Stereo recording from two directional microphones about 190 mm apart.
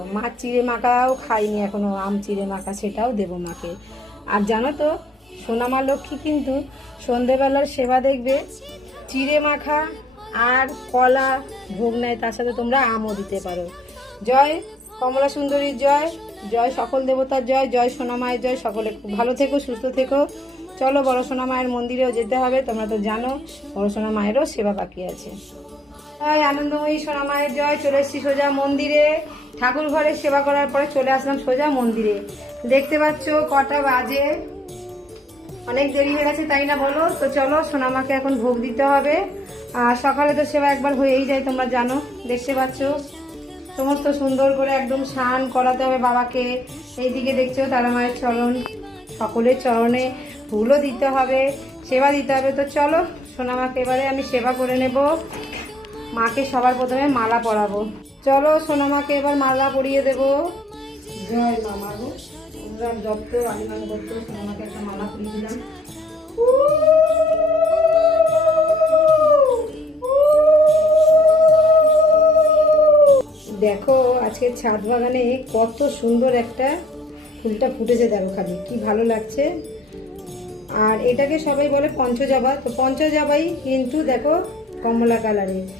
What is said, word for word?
মাছ চিড়ে মাখাও খাইনি এখনো, আম চিড়ে মাখা সেটাও দেবো মাকে। আর জানো তো সোনামা লক্ষ্মী কিন্তু সন্ধেবেলার সেবা দেখবে চিড়ে মাখা আর কলা ভোগ নেয়, তার সাথে তোমরা আমও দিতে পারো। জয় কমলা সুন্দরীর জয়, জয় সকল দেবতার জয়, জয় সোনামায়ের জয়। সকলে খুব ভালো থেকো, সুস্থ থেকো। চলো বড় সোনামায়ের মন্দিরেও যেতে হবে, তোমরা তো জানো বড় সোনামায়েরও সেবা বাকি আছে। জয় আনন্দময়ী সোনামায়ের জয়। চলে এসেছি সোজা মন্দিরে, ঠাকুর ঘরে সেবা করার পরে চলে আসলাম সোজা মন্দিরে। দেখতে পাচ্ছ কটা বাজে, অনেক দেরি হয়ে গেছে তাই না বলো? তো চলো সোনামাকে এখন ভোগ দিতে হবে। আর সকালে তো সেবা একবার হয়েই যায় তোমরা জানো, দেখতে পাচ্ছ সমস্ত সুন্দর করে একদম স্নান করাতে হবে বাবাকে। এইদিকে দেখছো তারা মায়ের চরণ, সকলের চরণে ফুলও দিতে হবে, সেবা দিতে হবে। তো চলো সোনামাকে এবারে আমি সেবা করে নেব। মাকে সবার প্রথমে মালা পরাবো, চলো সোনামাকে এবার মালা পরিয়ে দেবো। জয় মা মাগো, জপ্ত আলিমান করতো, সোনামাকে একটা মালা পরিয়ে দিলাম। দেখো আজকে ছাদ বাগানে কত সুন্দর একটা ফুলটা ফুটেছে, দেখো খালি কি ভালো লাগছে। আর এটাকে সবাই বলে পঞ্চজবা, তো পঞ্চজবাই কিন্তু দেখো কমলা কালারে।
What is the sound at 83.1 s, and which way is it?
A woman's voice, 50° left (ahead or behind).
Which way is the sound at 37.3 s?
15° right (ahead or behind).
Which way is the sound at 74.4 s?
50° left (ahead or behind).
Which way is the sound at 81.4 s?
50° left (ahead or behind).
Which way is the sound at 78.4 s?
Centre (ahead or behind).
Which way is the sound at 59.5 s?
Centre (ahead or behind).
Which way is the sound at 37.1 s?
Centre (ahead or behind).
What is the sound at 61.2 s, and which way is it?
A woman's voice, centre (ahead or behind).